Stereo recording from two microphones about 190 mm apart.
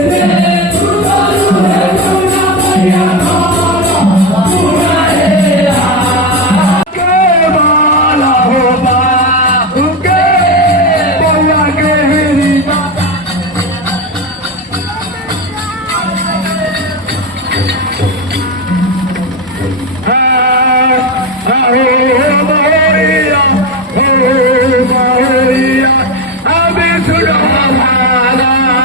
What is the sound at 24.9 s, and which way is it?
Music, 60° right (ahead or behind).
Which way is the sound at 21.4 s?
60° right (ahead or behind).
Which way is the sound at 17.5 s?
65° right (ahead or behind).